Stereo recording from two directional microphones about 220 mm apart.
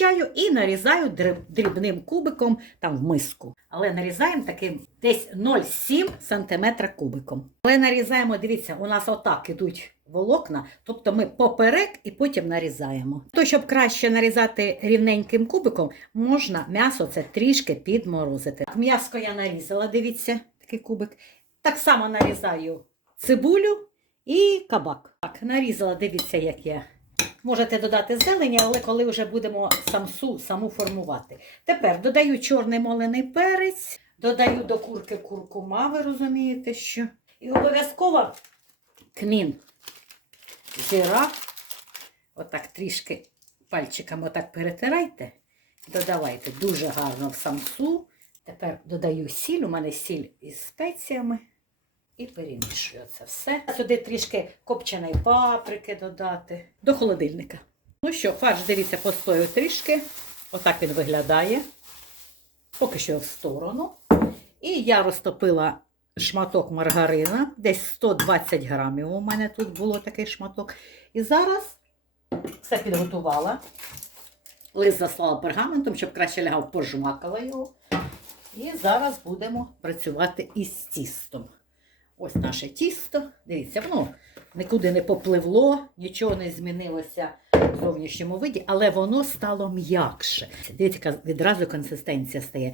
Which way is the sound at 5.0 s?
50° right (ahead or behind).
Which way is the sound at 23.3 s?
45° right (ahead or behind).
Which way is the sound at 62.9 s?
50° right (ahead or behind).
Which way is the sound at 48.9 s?
40° right (ahead or behind).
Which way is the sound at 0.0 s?
50° right (ahead or behind).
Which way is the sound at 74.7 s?
50° right (ahead or behind).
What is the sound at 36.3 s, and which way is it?
Speech, 50° right (ahead or behind).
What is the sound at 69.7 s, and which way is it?
Speech, 50° right (ahead or behind).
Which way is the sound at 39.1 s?
50° right (ahead or behind).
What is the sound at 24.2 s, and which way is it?
Speech, 30° right (ahead or behind).